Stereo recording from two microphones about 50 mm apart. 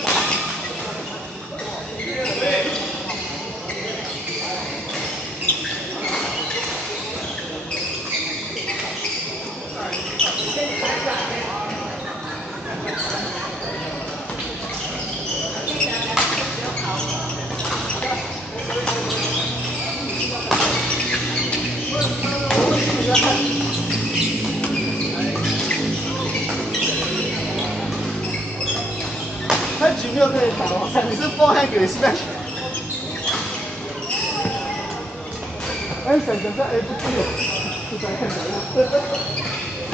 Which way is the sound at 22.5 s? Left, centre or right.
Centre.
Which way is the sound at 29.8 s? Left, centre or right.
Centre.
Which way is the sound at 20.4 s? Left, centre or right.
Centre.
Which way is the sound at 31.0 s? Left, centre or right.
Centre.